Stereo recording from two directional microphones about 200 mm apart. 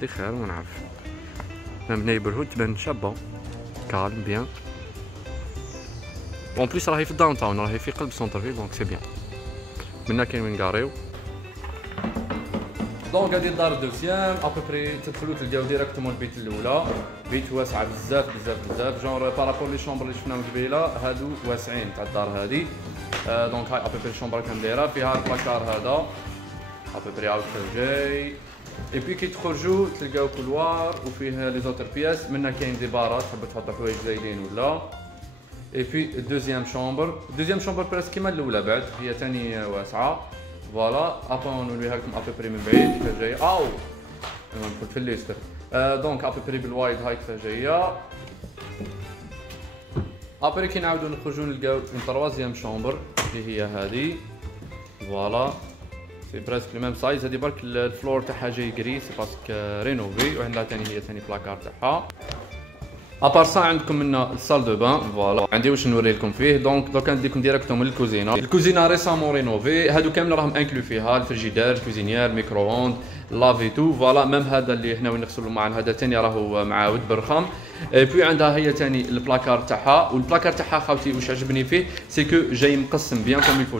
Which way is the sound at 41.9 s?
15° right (ahead or behind).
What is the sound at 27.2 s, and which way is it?
Speech, 10° right (ahead or behind).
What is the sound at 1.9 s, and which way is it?
A man's voice, 10° right (ahead or behind).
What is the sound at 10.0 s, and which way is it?
A man's voice, 5° right (ahead or behind).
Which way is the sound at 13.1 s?
15° right (ahead or behind).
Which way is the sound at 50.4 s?
15° right (ahead or behind).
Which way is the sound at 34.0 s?
10° right (ahead or behind).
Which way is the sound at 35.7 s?
10° right (ahead or behind).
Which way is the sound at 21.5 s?
15° right (ahead or behind).